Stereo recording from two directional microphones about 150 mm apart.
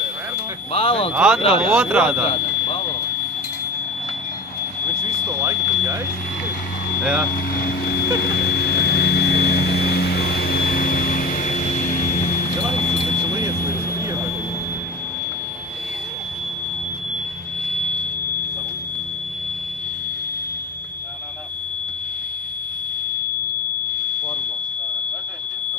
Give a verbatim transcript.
Ātrā, otrādā. Viņš visu to laiku tur gaisa? Jā. Gaisa taču liec līdz dievam. Nā, nā, nā. Parvā.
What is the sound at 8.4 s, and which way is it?
Vehicle, 90° left.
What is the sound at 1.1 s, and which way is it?
Speech, 5° right (ahead or behind).